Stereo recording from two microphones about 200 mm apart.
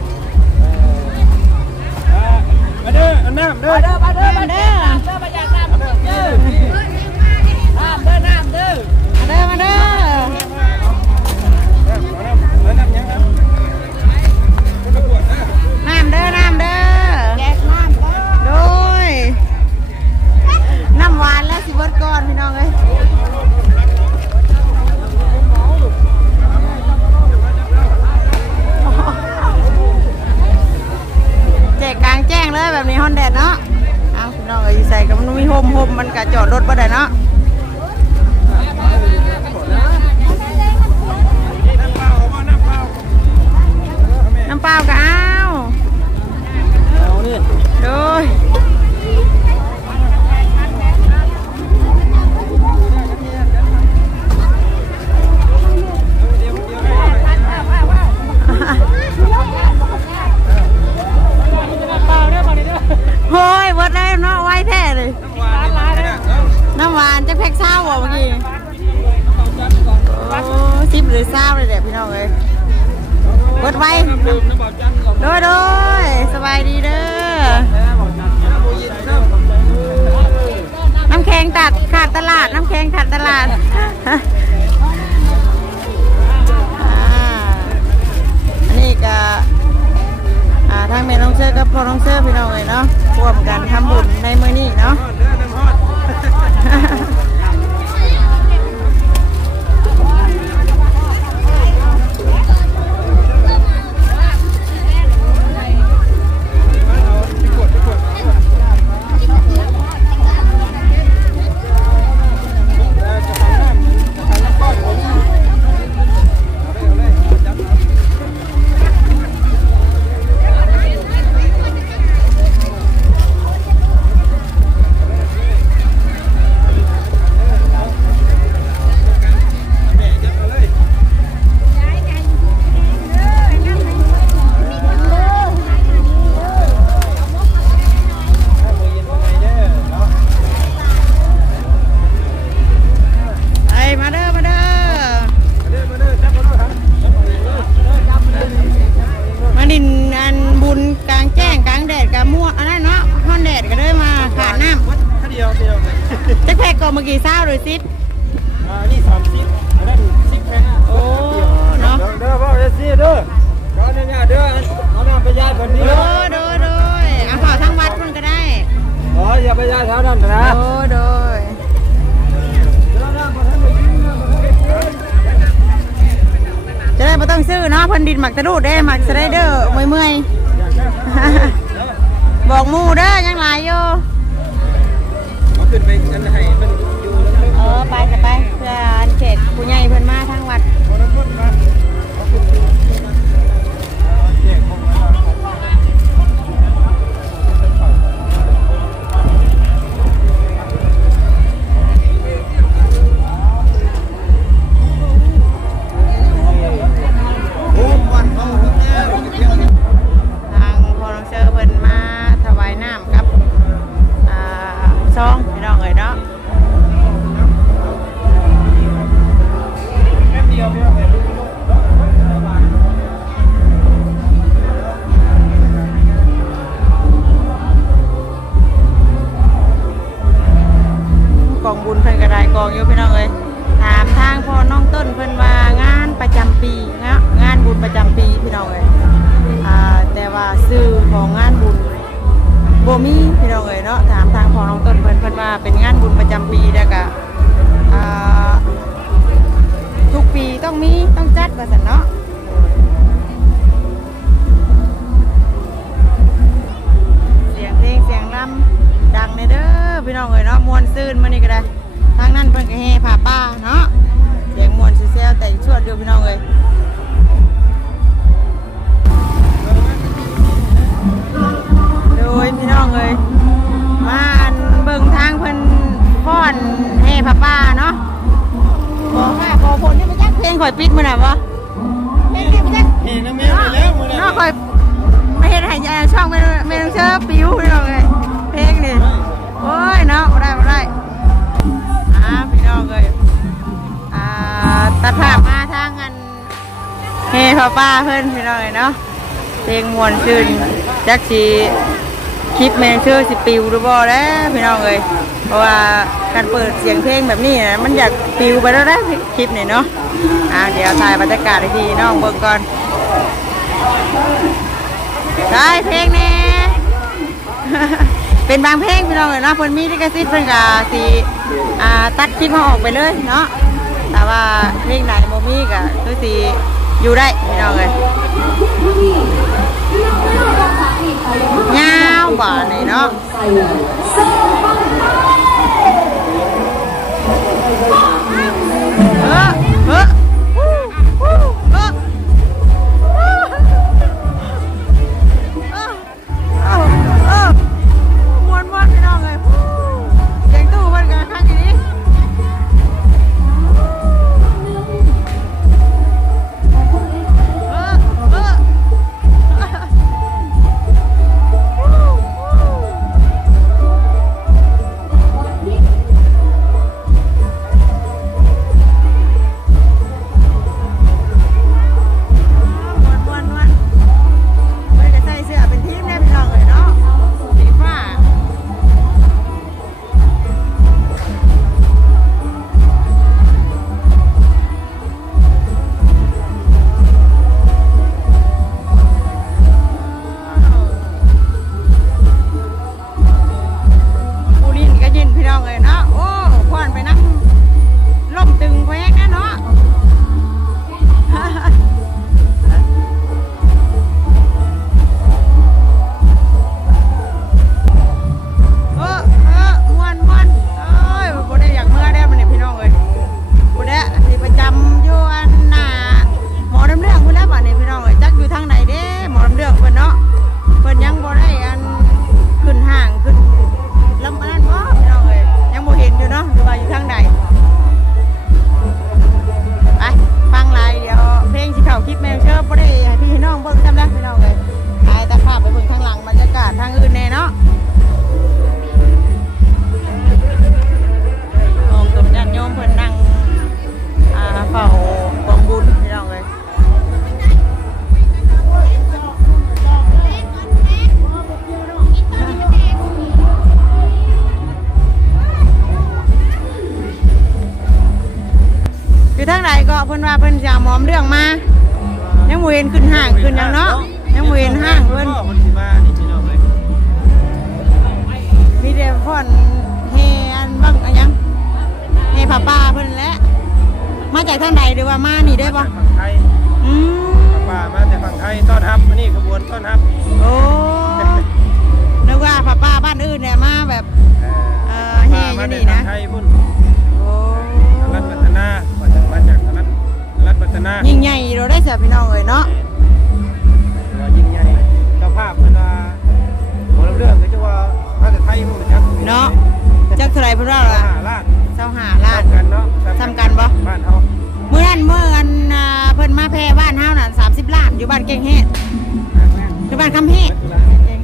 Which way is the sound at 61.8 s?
25° right (ahead or behind).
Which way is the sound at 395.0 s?
5° right (ahead or behind).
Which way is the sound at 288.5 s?
10° right (ahead or behind).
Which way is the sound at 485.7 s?
40° left (ahead or behind).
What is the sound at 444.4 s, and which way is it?
Music, 5° left (ahead or behind).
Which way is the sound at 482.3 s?
40° left (ahead or behind).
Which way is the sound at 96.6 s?
10° right (ahead or behind).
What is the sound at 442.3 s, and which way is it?
Music, centre (ahead or behind).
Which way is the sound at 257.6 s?
15° right (ahead or behind).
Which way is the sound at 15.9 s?
5° right (ahead or behind).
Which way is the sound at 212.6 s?
5° left (ahead or behind).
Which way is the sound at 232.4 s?
Centre (ahead or behind).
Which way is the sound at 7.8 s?
35° left (ahead or behind).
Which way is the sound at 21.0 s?
15° right (ahead or behind).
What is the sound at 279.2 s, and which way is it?
Music, 20° left (ahead or behind).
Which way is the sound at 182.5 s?
Centre (ahead or behind).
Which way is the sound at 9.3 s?
25° right (ahead or behind).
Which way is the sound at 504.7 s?
30° left (ahead or behind).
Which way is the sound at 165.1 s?
35° right (ahead or behind).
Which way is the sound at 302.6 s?
5° right (ahead or behind).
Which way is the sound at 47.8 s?
5° right (ahead or behind).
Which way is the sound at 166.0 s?
40° right (ahead or behind).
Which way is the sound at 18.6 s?
25° left (ahead or behind).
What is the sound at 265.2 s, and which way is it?
Speech, 15° left (ahead or behind).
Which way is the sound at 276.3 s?
5° left (ahead or behind).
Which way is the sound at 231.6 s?
10° right (ahead or behind).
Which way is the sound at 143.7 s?
45° right (ahead or behind).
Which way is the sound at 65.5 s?
5° right (ahead or behind).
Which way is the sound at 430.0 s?
Centre (ahead or behind).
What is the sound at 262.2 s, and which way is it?
Speech, 20° left (ahead or behind).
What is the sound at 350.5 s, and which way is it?
Music, centre (ahead or behind).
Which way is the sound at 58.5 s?
10° right (ahead or behind).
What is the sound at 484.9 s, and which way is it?
Music, 40° left (ahead or behind).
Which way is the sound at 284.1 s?
Centre (ahead or behind).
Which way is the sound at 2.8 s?
25° left (ahead or behind).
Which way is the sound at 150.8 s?
35° right (ahead or behind).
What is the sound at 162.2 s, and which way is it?
Vehicle, 10° left (ahead or behind).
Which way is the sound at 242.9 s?
15° left (ahead or behind).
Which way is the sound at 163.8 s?
50° right (ahead or behind).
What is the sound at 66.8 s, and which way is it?
Music, 20° right (ahead or behind).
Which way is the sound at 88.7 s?
15° right (ahead or behind).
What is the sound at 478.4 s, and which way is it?
Speech, 5° left (ahead or behind).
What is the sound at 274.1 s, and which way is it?
Music, 10° left (ahead or behind).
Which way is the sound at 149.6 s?
35° right (ahead or behind).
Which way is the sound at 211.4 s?
5° left (ahead or behind).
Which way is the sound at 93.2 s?
15° right (ahead or behind).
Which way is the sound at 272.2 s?
15° left (ahead or behind).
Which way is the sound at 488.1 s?
Centre (ahead or behind).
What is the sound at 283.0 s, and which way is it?
Music, 40° right (ahead or behind).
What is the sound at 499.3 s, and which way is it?
Music, 35° left (ahead or behind).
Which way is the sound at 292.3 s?
Centre (ahead or behind).